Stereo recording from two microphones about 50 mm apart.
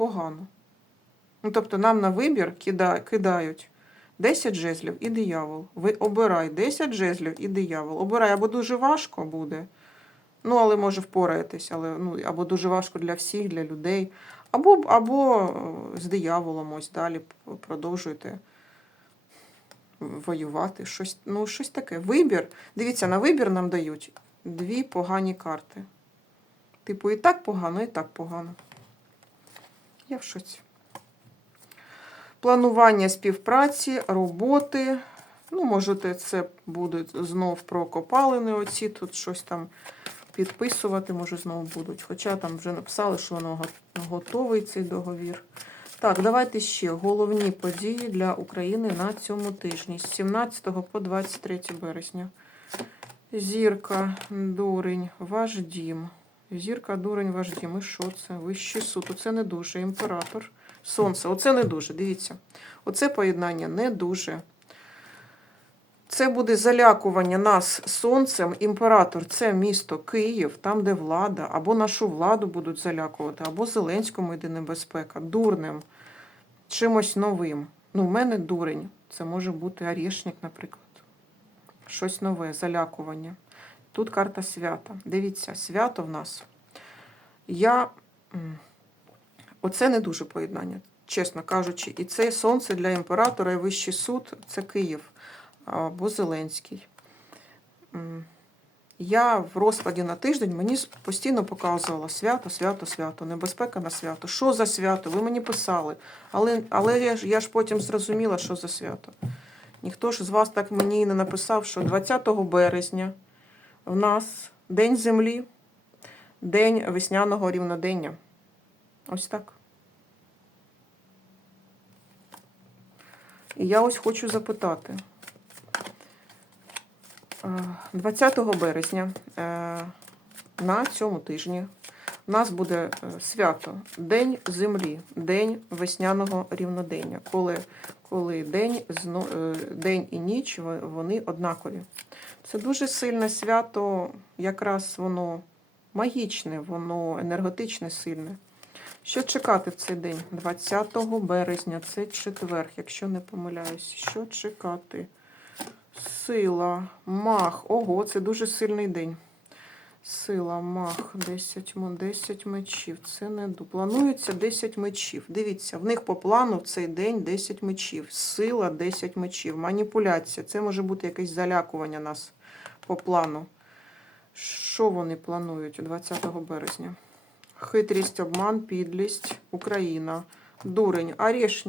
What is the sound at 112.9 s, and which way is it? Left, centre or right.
Speech, left.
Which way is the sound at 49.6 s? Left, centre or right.
Left.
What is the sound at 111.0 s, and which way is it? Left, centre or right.
Speech, centre.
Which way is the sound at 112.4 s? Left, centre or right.
Centre.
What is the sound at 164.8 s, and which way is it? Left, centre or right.
Speech, centre.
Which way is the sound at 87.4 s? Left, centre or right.
Centre.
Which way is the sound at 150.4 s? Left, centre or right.
Right.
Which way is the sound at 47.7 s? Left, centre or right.
Left.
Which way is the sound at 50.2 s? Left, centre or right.
Left.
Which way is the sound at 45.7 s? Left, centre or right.
Left.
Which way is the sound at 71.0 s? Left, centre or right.
Centre.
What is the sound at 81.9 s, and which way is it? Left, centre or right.
Speech, right.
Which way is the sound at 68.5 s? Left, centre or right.
Right.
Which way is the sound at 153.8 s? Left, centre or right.
Right.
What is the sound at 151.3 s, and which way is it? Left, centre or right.
Speech, left.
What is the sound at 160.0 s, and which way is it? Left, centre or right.
Speech, right.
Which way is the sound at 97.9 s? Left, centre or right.
Right.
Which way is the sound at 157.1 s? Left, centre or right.
Right.